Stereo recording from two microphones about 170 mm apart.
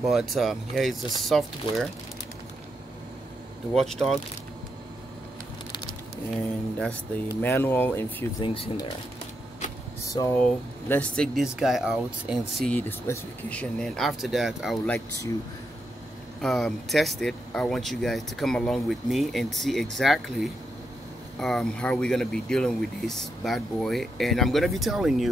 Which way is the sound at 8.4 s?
30° left (ahead or behind).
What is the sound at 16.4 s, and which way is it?
Speech, centre (ahead or behind).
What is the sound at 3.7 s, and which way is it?
Speech, centre (ahead or behind).